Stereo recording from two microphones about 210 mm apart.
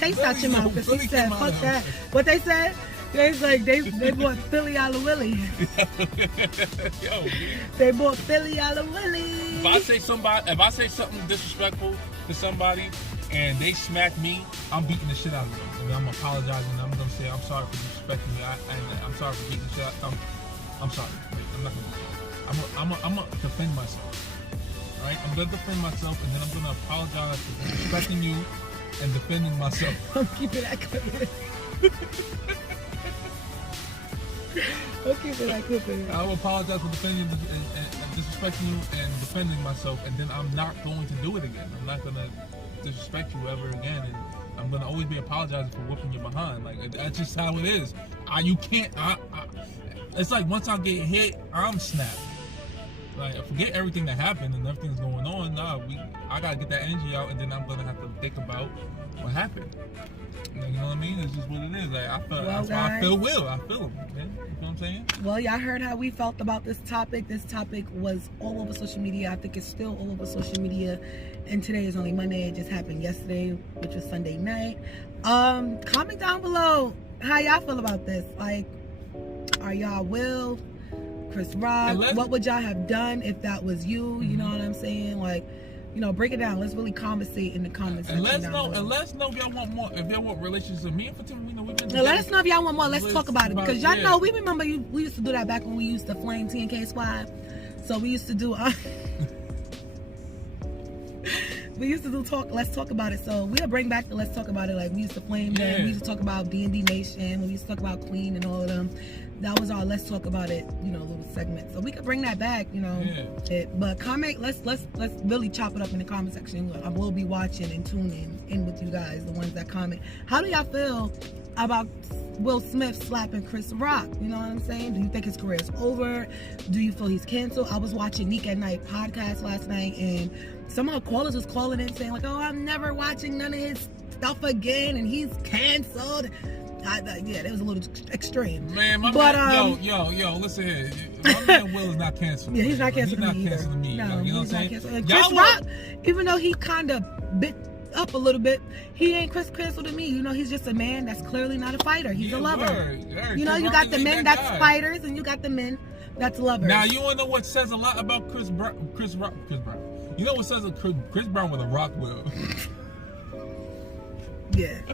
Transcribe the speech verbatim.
They touch him out because he said, fuck that. What they said? They like they they bought Philly a la Willie. Yo, they bought Philly a la Willie. If I say somebody, if I say something disrespectful to somebody and they smack me, I'm beating the shit out of them. I mean, I'm apologizing. I'm gonna say I'm sorry for disrespecting me. I, I, I'm sorry for beating the shit out. I'm, I'm sorry. I'm not gonna. I'm a, I'm a, I'm gonna defend myself. All right, I'm gonna defend myself, and then I'm gonna apologize for disrespecting you and defending myself. I'm keeping that clip. I'm keeping that clip in. I will apologize for defending and, and, and disrespecting you and defending myself, and then I'm not going to do it again. I'm not gonna disrespect you ever again, and I'm gonna always be apologizing for whooping you behind. Like that's just how it is. I, you can't. I, I, it's like once I get hit, I'm snapped. Like I forget everything that happened and everything's going on. Nah, we. I gotta get that energy out, and then I'm gonna have to think about what happened. Like, you know what I mean? It's just what it is. Like I feel, well, that's guys, why I feel Will. I feel him. Man. You know what I'm saying? Well, y'all heard how we felt about this topic. This topic was all over social media. I think it's still all over social media. And today is only Monday. It just happened yesterday, which was Sunday night. Um, comment down below how y'all feel about this. Like, are y'all Will, Chris Rock? What would y'all have done if that was you? You know what I'm saying? Like, you know, break it down. Let's really conversate in the comments. And let's know. And let us know if y'all want more. If y'all want relationships with me and Fatima, we know we've been. Now let us know if y'all want more. Let's, let's talk about it because y'all yeah. know we remember you. We used to do that back when we used to flame T N K Squad. So we used to do. Uh, we used to do talk. Let's talk about it. So we'll bring back the let's talk about it. Like we used to flame yeah. them. We used to talk about D and D Nation. We used to talk about Queen and all of them. That was our let's talk about it, you know, little segment. So we could bring that back, you know. Yeah. It, but comment, let's let's let's really chop it up in the comment section. I will be watching and tuning in with you guys, the ones that comment. How do y'all feel about Will Smith slapping Chris Rock? You know what I'm saying? Do you think his career is over? Do you feel he's canceled? I was watching Nick at Night podcast last night, and some of the callers was calling in saying like, "Oh, I'm never watching none of his stuff again, and he's canceled." I, uh, yeah, that was a little extreme. Man, my but, man, um, yo, yo, yo, listen here. My man Will is not canceled. Yeah, he's not canceled to me. He's not canceled to me. No, you know what I'm saying? Chris Rock, even though he kind of bit up a little bit, he ain't Chris canceled to me. You know, he's just a man that's clearly not a fighter. He's yeah, a lover. Word, word. You know, you got the men that that's fighters, and you got the men that's lovers. Now, you want to know what says a lot about Chris Brown? Chris Rock, Chris Brown. You know what says a Chris, Chris Brown with a rock will? Yeah.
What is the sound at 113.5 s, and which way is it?
Speech, centre (ahead or behind).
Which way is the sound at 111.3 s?
Centre (ahead or behind).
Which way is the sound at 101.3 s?
Centre (ahead or behind).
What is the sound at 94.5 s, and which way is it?
Speech, centre (ahead or behind).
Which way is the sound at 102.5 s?
Centre (ahead or behind).